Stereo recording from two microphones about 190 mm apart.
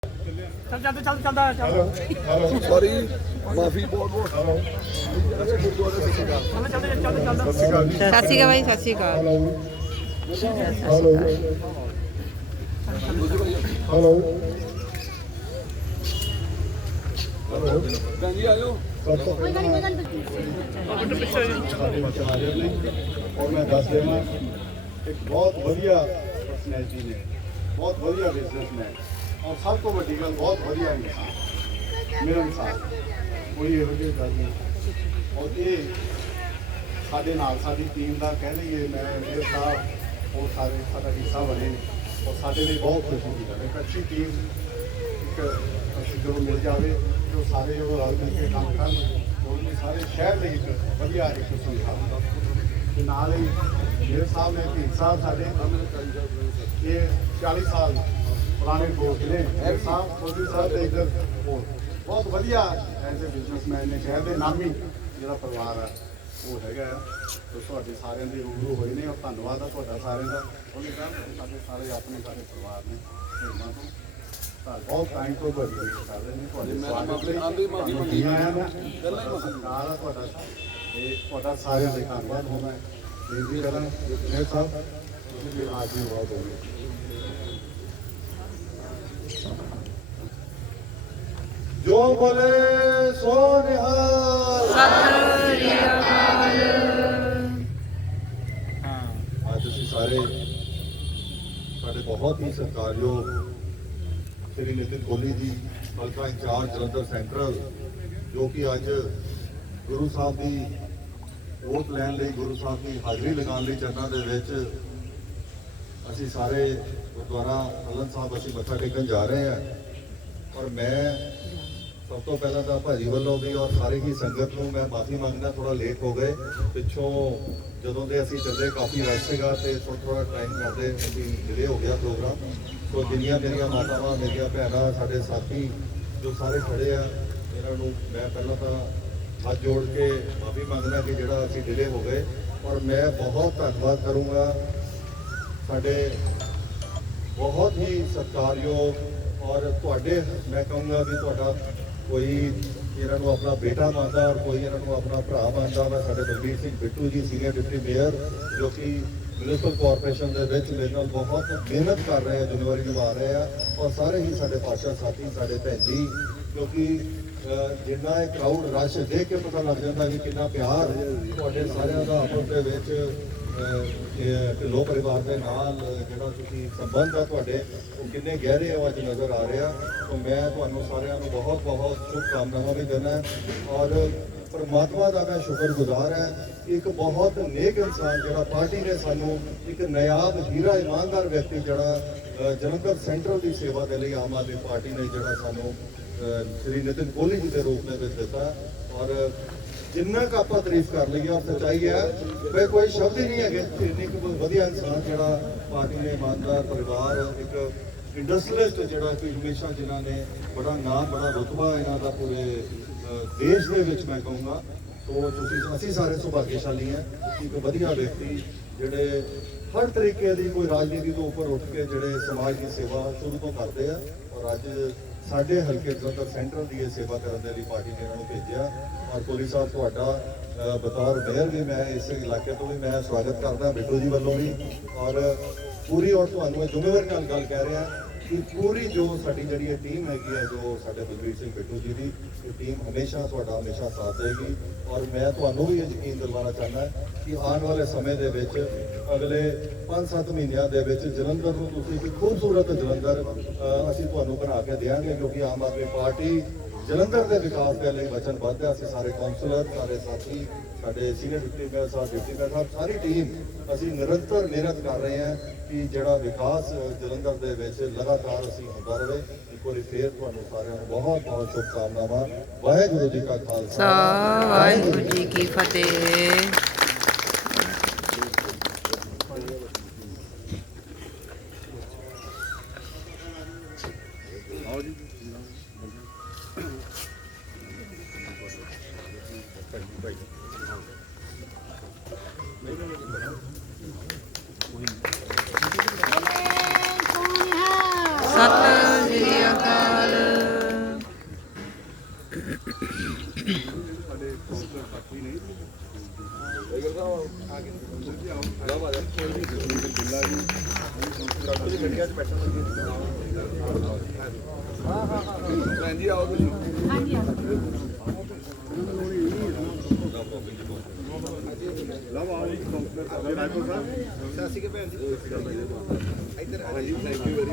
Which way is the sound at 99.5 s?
25° right (ahead or behind).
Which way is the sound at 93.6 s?
25° right (ahead or behind).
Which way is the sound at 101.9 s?
25° right (ahead or behind).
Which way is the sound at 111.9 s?
20° right (ahead or behind).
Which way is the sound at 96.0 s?
60° right (ahead or behind).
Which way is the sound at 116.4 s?
25° right (ahead or behind).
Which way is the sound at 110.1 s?
20° right (ahead or behind).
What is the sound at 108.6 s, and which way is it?
A man's voice, 25° right (ahead or behind).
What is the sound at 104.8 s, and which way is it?
A man's voice, 25° right (ahead or behind).